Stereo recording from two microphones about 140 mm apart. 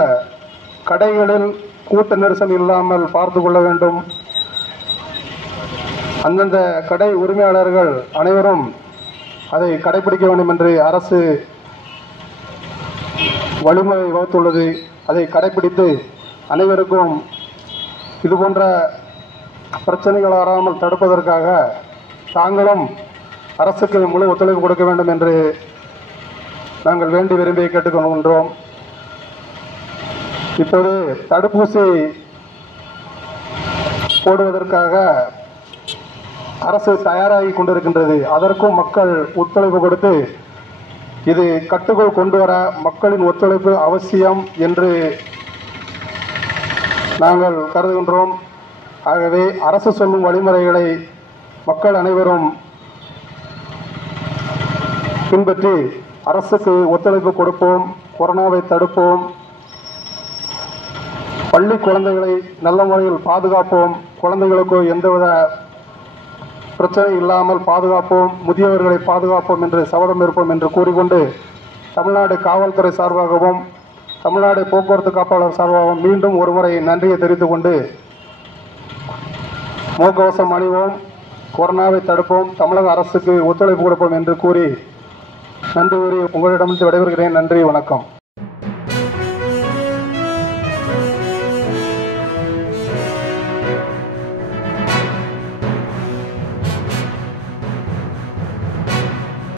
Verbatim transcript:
கடைகளில் கூட்ட நெரிசல் இல்லாமல் பார்த்து கொள்ள வேண்டும். அந்தந்த கடை உரிமையாளர்கள் அனைவரும் அதை கடைபிடிக்க வேண்டும் என்று அரசு வழிமுறை வகுத்துள்ளது. அதை கடைபிடித்து அனைவருக்கும் இதுபோன்ற பிரச்சனைகள் வராமல் தடுப்பதற்காக தாங்களும் அரசுக்கு முழு ஒத்துழைப்பு கொடுக்க வேண்டும் என்று நாங்கள் வேண்டி விரும்பி கேட்டுக்கொள்கின்றோம். இப்போது தடுப்பூசி போடுவதற்காக அரசு தயாராகி கொண்டிருக்கின்றது. அதற்கும் மக்கள் ஒத்துழைப்பு கொடுத்து இது கட்டுக்குள் கொண்டு வர மக்களின் ஒத்துழைப்பு அவசியம் என்று நாங்கள் கருதுகின்றோம். ஆகவே அரசு சொல்லும் வழிமுறைகளை மக்கள் அனைவரும் பின்பற்றி அரசுக்கு ஒத்துழைப்பு கொடுப்போம். கொரோனாவை தடுப்போம். பள்ளி குழந்தைகளை நல்ல முறையில் பாதுகாப்போம். குழந்தைகளுக்கு எந்தவித பிரச்சனை இல்லாமல் பாதுகாப்போம். முதியவர்களை பாதுகாப்போம் என்று சபதம் இருப்போம் என்று கூறிக்கொண்டு தமிழ்நாடு காவல்துறை சார்பாகவும் தமிழ்நாடு போக்குவரத்து காப்பாளர் சார்பாகவும் மீண்டும் ஒருமுறை நன்றியை தெரிவித்துக் கொண்டு முகக்கவசம் அணிவோம், கொரோனாவை தடுப்போம், தமிழக அரசுக்கு ஒத்துழைப்பு கொடுப்போம் என்று கூறி நன்றி கூறி உங்களிடமிருந்து விடைபெறுகிறேன். நன்றி, வணக்கம்.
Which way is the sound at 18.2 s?
25° left (ahead or behind).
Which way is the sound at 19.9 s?
20° left (ahead or behind).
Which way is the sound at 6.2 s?
20° left (ahead or behind).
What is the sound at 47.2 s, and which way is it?
A man's voice, 25° left (ahead or behind).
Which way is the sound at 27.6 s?
20° left (ahead or behind).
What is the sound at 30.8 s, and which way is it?
A man's voice, 35° left (ahead or behind).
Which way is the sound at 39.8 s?
20° left (ahead or behind).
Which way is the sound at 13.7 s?
30° left (ahead or behind).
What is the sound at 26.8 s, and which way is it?
A man's voice, 20° left (ahead or behind).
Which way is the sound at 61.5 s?
25° left (ahead or behind).